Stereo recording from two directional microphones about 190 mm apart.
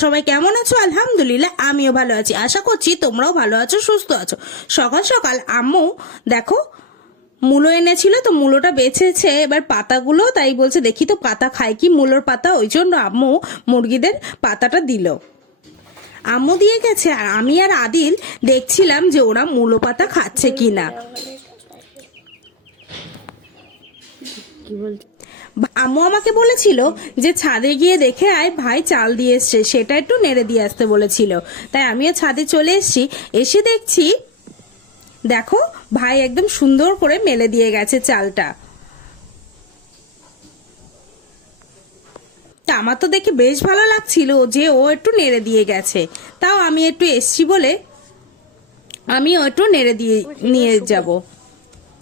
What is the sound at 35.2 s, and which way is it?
Speech, 55° left (ahead or behind).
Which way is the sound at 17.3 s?
55° left (ahead or behind).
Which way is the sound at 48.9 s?
55° left (ahead or behind).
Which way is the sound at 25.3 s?
60° left (ahead or behind).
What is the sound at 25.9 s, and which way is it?
A woman's voice, 50° left (ahead or behind).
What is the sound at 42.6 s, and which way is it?
A woman's voice, 55° left (ahead or behind).